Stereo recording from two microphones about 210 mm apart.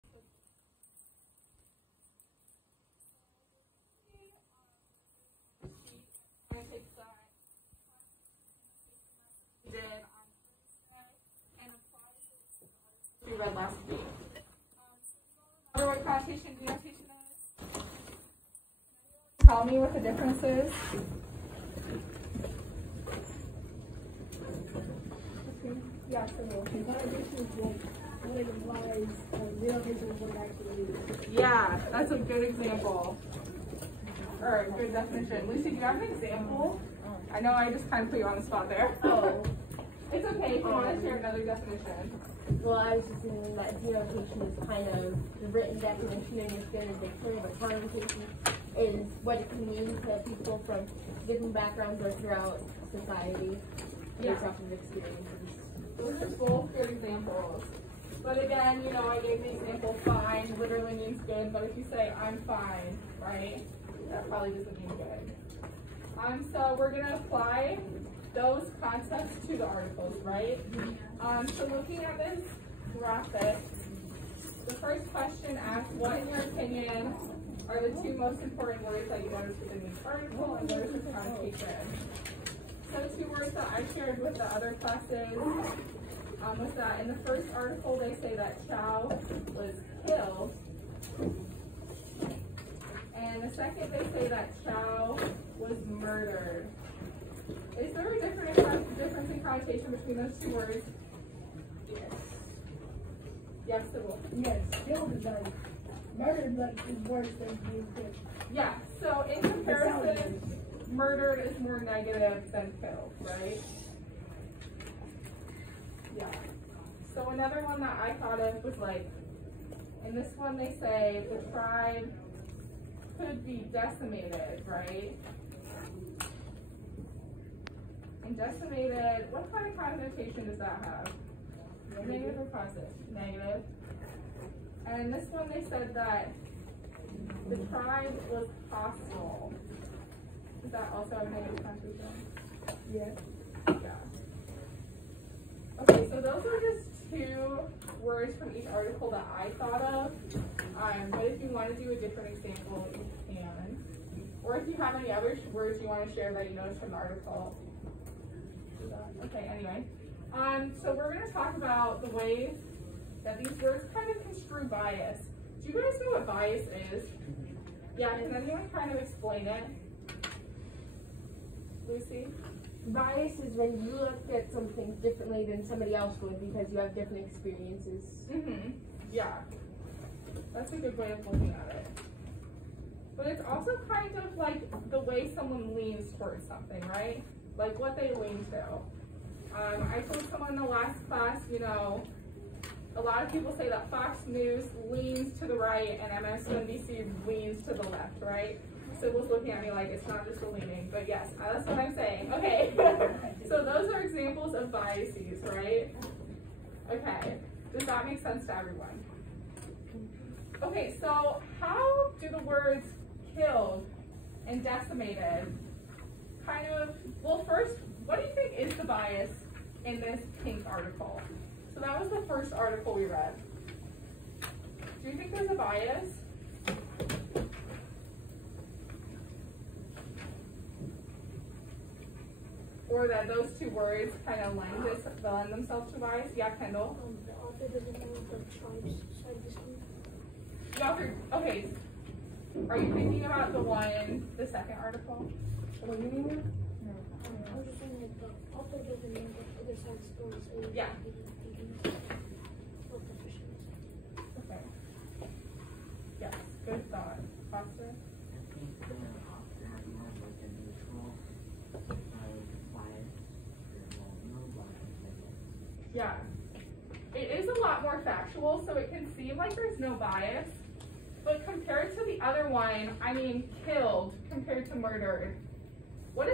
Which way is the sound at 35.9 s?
25° left (ahead or behind).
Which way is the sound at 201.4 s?
25° left (ahead or behind).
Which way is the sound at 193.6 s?
25° left (ahead or behind).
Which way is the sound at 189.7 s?
25° left (ahead or behind).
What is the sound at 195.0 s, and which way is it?
A woman's voice, 10° right (ahead or behind).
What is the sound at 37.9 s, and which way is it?
A woman's voice, 15° left (ahead or behind).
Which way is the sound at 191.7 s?
25° left (ahead or behind).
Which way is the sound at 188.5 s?
20° left (ahead or behind).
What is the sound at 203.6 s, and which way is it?
A woman's voice, 25° left (ahead or behind).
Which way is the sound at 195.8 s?
25° left (ahead or behind).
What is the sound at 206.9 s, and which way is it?
A woman's voice, 25° left (ahead or behind).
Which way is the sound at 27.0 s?
10° right (ahead or behind).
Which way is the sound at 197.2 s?
25° left (ahead or behind).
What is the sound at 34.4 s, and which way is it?
A woman's voice, 20° left (ahead or behind).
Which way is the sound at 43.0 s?
10° right (ahead or behind).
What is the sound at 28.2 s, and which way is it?
A woman's voice, 25° left (ahead or behind).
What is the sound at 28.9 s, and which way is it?
Speech, 10° right (ahead or behind).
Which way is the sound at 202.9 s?
10° left (ahead or behind).